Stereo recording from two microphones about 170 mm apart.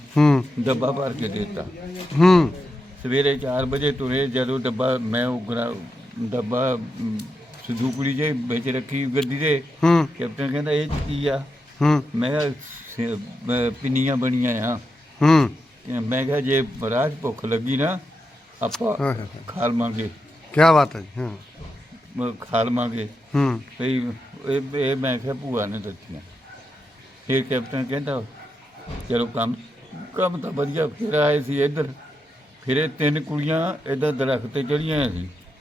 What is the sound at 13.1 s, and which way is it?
Speech, 10° right (ahead or behind).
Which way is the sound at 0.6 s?
10° right (ahead or behind).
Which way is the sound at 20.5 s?
5° left (ahead or behind).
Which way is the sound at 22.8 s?
10° right (ahead or behind).